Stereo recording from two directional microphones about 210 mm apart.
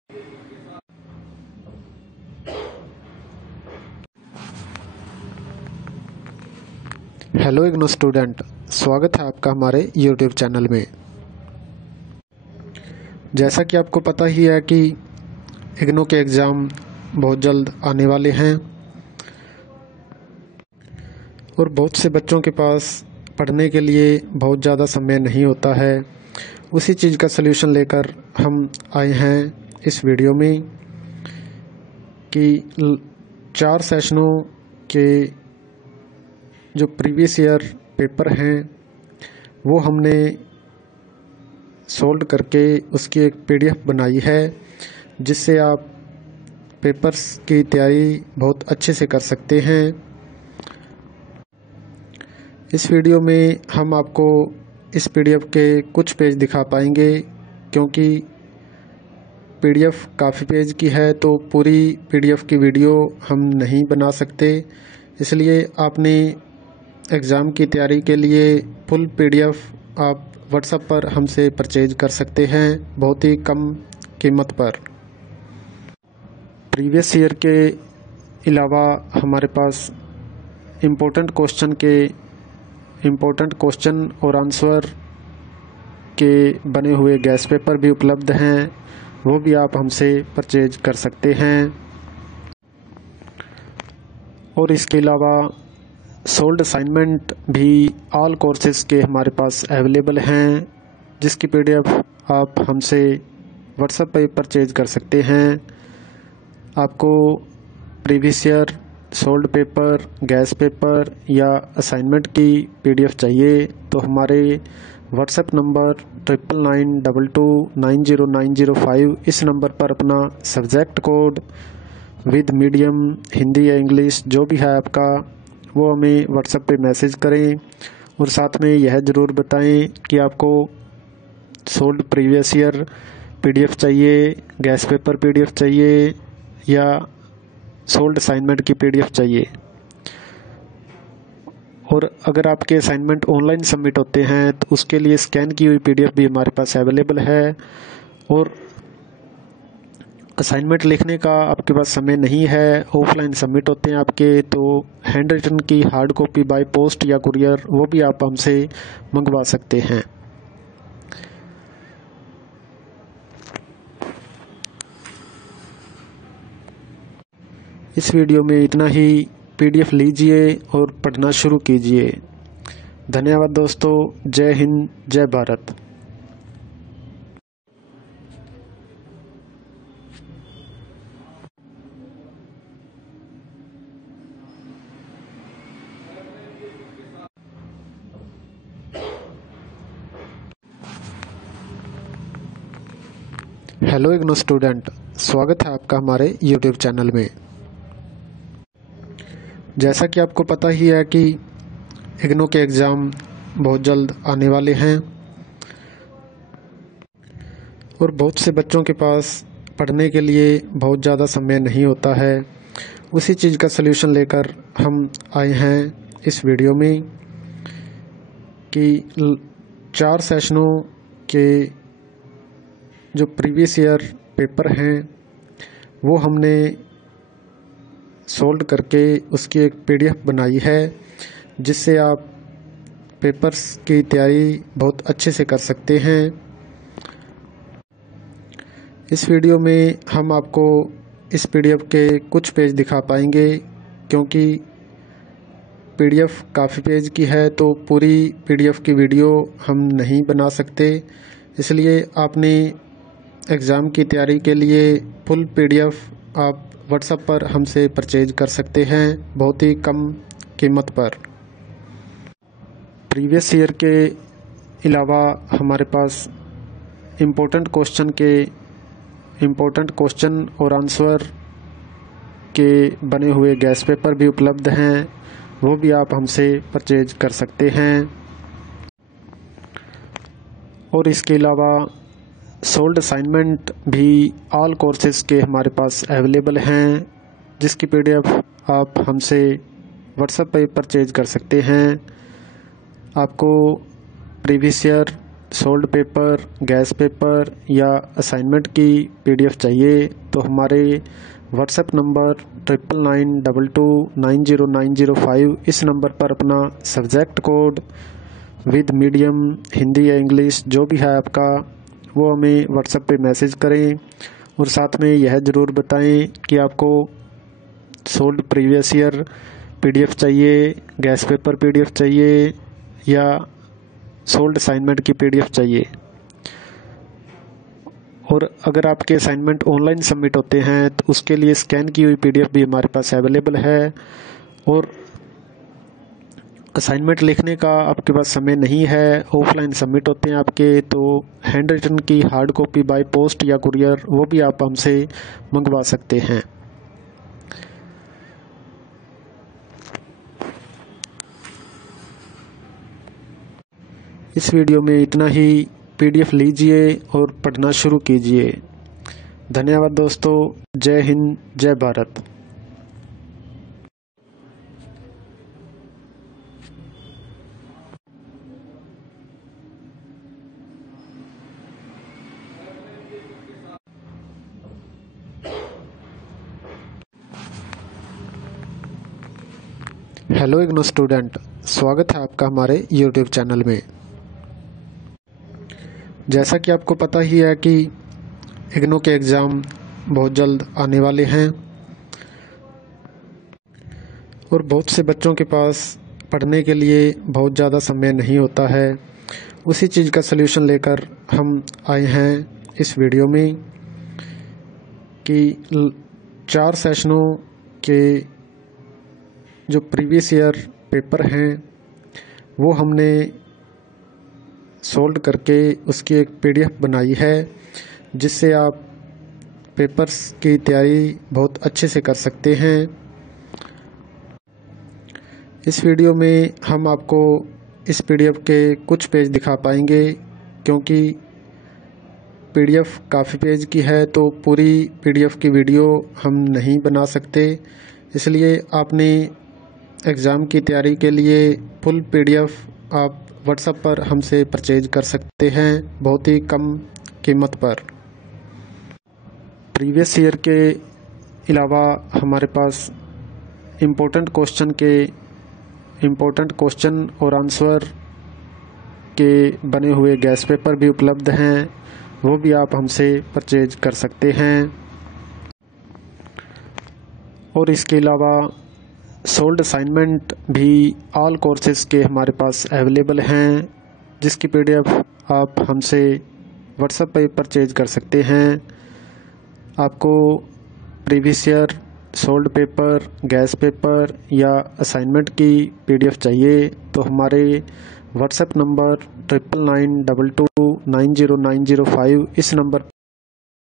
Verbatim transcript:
Hello IGNOU student, स्वागत है आपका हमारे यूट्यूब चैनल में। जैसा कि आपको पता ही है कि इग्नो के एग्ज़ाम बहुत जल्द आने वाले हैं और बहुत से बच्चों के पास पढ़ने के लिए बहुत ज़्यादा समय नहीं होता है। उसी चीज़ का सलूशन लेकर हम आए हैं इस वीडियो में कि चार सेशनों के जो प्रीवियस ईयर पेपर हैं वो हमने सोल्व करके उसकी एक पीडीएफ बनाई है, जिससे आप पेपर्स की तैयारी बहुत अच्छे से कर सकते हैं। इस वीडियो में हम आपको इस पीडीएफ के कुछ पेज दिखा पाएंगे, क्योंकि पीडीएफ काफ़ी पेज की है तो पूरी पीडीएफ की वीडियो हम नहीं बना सकते। इसलिए आपने एग्ज़ाम की तैयारी के लिए फुल पीडीएफ आप व्हाट्सएप पर हमसे परचेज कर सकते हैं बहुत ही कम कीमत पर। प्रीवियस ईयर के अलावा हमारे पास इम्पोर्टेंट क्वेश्चन के इम्पोर्टेंट क्वेश्चन और आंसर के बने हुए गैस पेपर भी उपलब्ध हैं, वो भी आप हमसे परचेज कर सकते हैं। और इसके अलावा सोल्ड असाइनमेंट भी ऑल कोर्सेज़ के हमारे पास अवेलेबल हैं, जिसकी पीडीएफ आप हमसे व्हाट्सएप पर परचेज कर सकते हैं। आपको previous year solved paper, gas paper या असाइनमेंट की पीडीएफ चाहिए तो हमारे WhatsApp number triple nine double two nine zero nine zero five इस नंबर पर अपना subject code with medium Hindi या इंग्लिश जो भी है आपका, वो हमें व्हाट्सएप पे मैसेज करें और साथ में यह ज़रूर बताएं कि आपको सोल्ड प्रीवियस ईयर पीडीएफ चाहिए, गैस पेपर पीडीएफ चाहिए या सोल्ड असाइनमेंट की पीडीएफ चाहिए। और अगर आपके असाइनमेंट ऑनलाइन सबमिट होते हैं तो उसके लिए स्कैन की हुई पीडीएफ भी हमारे पास अवेलेबल है। और असाइनमेंट लिखने का आपके पास समय नहीं है, ऑफलाइन सबमिट होते हैं आपके, तो हैंड रिटन की हार्ड कॉपी बाय पोस्ट या कुरियर वो भी आप हमसे मंगवा सकते हैं। इस वीडियो में इतना ही। पीडीएफ लीजिए और पढ़ना शुरू कीजिए। धन्यवाद दोस्तों। जय हिंद, जय भारत। हेलो इग्नो स्टूडेंट, स्वागत है आपका हमारे यूट्यूब चैनल में। जैसा कि आपको पता ही है कि इग्नो के एग्ज़ाम बहुत जल्द आने वाले हैं और बहुत से बच्चों के पास पढ़ने के लिए बहुत ज़्यादा समय नहीं होता है। उसी चीज़ का सलूशन लेकर हम आए हैं इस वीडियो में कि चार सेशनों के जो प्रीवियस ईयर पेपर हैं वो हमने सोल्व करके उसकी एक पीडीएफ बनाई है, जिससे आप पेपर्स की तैयारी बहुत अच्छे से कर सकते हैं। इस वीडियो में हम आपको इस पीडीएफ के कुछ पेज दिखा पाएंगे, क्योंकि पीडीएफ काफ़ी पेज की है तो पूरी पीडीएफ की वीडियो हम नहीं बना सकते। इसलिए आपने एग्ज़ाम की तैयारी के लिए फुल पीडीएफ आप व्हाट्सएप पर हमसे परचेज कर सकते हैं बहुत ही कम कीमत पर। प्रीवियस ईयर के अलावा हमारे पास इम्पोर्टेंट क्वेश्चन के इम्पोर्टेंट क्वेश्चन और आंसर के बने हुए गैस पेपर भी उपलब्ध हैं, वो भी आप हमसे परचेज कर सकते हैं। और इसके अलावा सोल्ड असाइनमेंट भी ऑल कोर्सेज के हमारे पास अवेलेबल हैं, जिसकी पीडीएफ आप हमसे व्हाट्सएप पर परचेज कर सकते हैं। आपको previous year solved paper, gas paper या असाइनमेंट की पीडीएफ चाहिए तो हमारे WhatsApp number triple nine double two nine zero nine zero five इस नंबर पर अपना subject code with medium Hindi या इंग्लिश जो भी है आपका, वो हमें व्हाट्सएप पे मैसेज करें। और साथ में यह ज़रूर बताएं कि आपको सोल्ड प्रीवियस ईयर पीडीएफ चाहिए, गैस पेपर पीडीएफ चाहिए या सोल्ड असाइनमेंट की पीडीएफ चाहिए। और अगर आपके असाइनमेंट ऑनलाइन सबमिट होते हैं तो उसके लिए स्कैन की हुई पीडीएफ भी हमारे पास अवेलेबल है। और असाइनमेंट लिखने का आपके पास समय नहीं है, ऑफलाइन सबमिट होते हैं आपके, तो हैंड रिटन की हार्ड कॉपी बाय पोस्ट या कुरियर वो भी आप हमसे मंगवा सकते हैं। इस वीडियो में इतना ही। पीडीएफ लीजिए और पढ़ना शुरू कीजिए। धन्यवाद दोस्तों। जय हिंद, जय भारत। हेलो इग्नो स्टूडेंट, स्वागत है आपका हमारे यूट्यूब चैनल में। जैसा कि आपको पता ही है कि इग्नो के एग्ज़ाम बहुत जल्द आने वाले हैं और बहुत से बच्चों के पास पढ़ने के लिए बहुत ज़्यादा समय नहीं होता है। उसी चीज़ का सलूशन लेकर हम आए हैं इस वीडियो में कि चार सेशनों के जो प्रीवियस ईयर पेपर हैं वो हमने सोल्व करके उसकी एक पीडीएफ बनाई है, जिससे आप पेपर्स की तैयारी बहुत अच्छे से कर सकते हैं। इस वीडियो में हम आपको इस पीडीएफ के कुछ पेज दिखा पाएंगे, क्योंकि पीडीएफ काफ़ी पेज की है तो पूरी पीडीएफ की वीडियो हम नहीं बना सकते। इसलिए आपने एग्ज़ाम की तैयारी के लिए फुल पीडीएफ आप व्हाट्सएप पर हमसे परचेज कर सकते हैं बहुत ही कम कीमत पर। प्रीवियस ईयर के अलावा हमारे पास इम्पोर्टेंट क्वेश्चन के इम्पोर्टेंट क्वेश्चन और आंसर के बने हुए गैस पेपर भी उपलब्ध हैं, वो भी आप हमसे परचेज कर सकते हैं। और इसके अलावा सोल्ड असाइनमेंट भी ऑल कोर्सेज के हमारे पास अवेलेबल हैं, जिसकी पीडीएफ आप हमसे व्हाट्सएप पर परचेज कर सकते हैं। आपको previous year solved paper, gas paper या असाइनमेंट की पीडीएफ चाहिए तो हमारे WhatsApp number triple nine double two nine zero nine zero five इस नंबर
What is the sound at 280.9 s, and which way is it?
Speech, 65° right (ahead or behind).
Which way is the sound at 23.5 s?
60° right (ahead or behind).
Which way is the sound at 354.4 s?
55° right (ahead or behind).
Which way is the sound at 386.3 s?
60° right (ahead or behind).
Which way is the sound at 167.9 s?
60° right (ahead or behind).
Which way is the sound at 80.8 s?
60° right (ahead or behind).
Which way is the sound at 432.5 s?
60° right (ahead or behind).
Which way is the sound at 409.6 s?
60° right (ahead or behind).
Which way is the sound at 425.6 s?
60° right (ahead or behind).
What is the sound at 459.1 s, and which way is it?
Speech, 65° right (ahead or behind).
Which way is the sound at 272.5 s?
65° right (ahead or behind).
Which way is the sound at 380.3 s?
50° right (ahead or behind).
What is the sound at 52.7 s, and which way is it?
A man's voice, 60° right (ahead or behind).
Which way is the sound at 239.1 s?
60° right (ahead or behind).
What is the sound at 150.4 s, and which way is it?
Speech, 65° right (ahead or behind).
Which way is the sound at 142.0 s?
65° right (ahead or behind).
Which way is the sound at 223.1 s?
60° right (ahead or behind).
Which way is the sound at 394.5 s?
60° right (ahead or behind).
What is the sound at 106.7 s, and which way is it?
Speech, 60° right (ahead or behind).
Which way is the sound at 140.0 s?
65° right (ahead or behind).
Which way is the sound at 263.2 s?
60° right (ahead or behind).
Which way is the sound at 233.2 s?
60° right (ahead or behind).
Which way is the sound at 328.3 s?
65° right (ahead or behind).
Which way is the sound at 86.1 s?
65° right (ahead or behind).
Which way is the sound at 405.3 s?
65° right (ahead or behind).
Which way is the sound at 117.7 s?
60° right (ahead or behind).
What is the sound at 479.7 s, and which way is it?
Speech, 60° right (ahead or behind).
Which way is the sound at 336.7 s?
65° right (ahead or behind).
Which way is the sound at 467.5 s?
60° right (ahead or behind).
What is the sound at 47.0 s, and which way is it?
A man's voice, 65° right (ahead or behind).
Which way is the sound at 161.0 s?
70° right (ahead or behind).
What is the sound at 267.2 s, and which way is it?
Speech, 60° right (ahead or behind).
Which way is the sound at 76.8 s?
60° right (ahead or behind).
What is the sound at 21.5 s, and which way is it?
A man's voice, 55° right (ahead or behind).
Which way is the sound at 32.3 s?
65° right (ahead or behind).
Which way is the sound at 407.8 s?
60° right (ahead or behind).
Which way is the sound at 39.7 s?
60° right (ahead or behind).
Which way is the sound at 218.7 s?
65° right (ahead or behind).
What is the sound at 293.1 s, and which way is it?
Speech, 65° right (ahead or behind).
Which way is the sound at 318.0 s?
65° right (ahead or behind).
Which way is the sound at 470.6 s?
65° right (ahead or behind).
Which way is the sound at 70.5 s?
60° right (ahead or behind).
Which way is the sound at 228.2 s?
60° right (ahead or behind).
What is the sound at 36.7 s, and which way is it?
Speech, 60° right (ahead or behind).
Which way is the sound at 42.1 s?
65° right (ahead or behind).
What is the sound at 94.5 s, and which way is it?
Speech, 60° right (ahead or behind).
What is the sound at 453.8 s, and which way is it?
Speech, 60° right (ahead or behind).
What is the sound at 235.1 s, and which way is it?
Speech, 65° right (ahead or behind).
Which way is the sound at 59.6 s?
60° right (ahead or behind).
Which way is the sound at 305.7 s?
65° right (ahead or behind).